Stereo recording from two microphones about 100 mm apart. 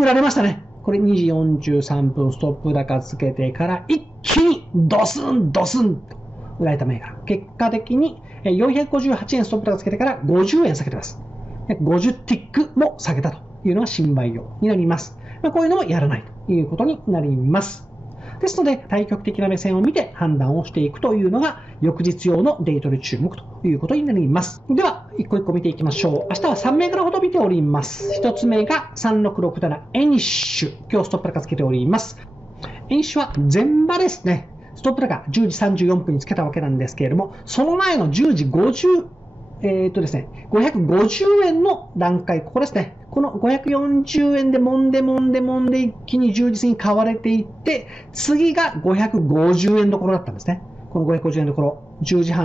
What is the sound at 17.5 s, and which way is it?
A woman's voice, 10° left (ahead or behind).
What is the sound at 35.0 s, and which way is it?
A woman's voice, 10° left (ahead or behind).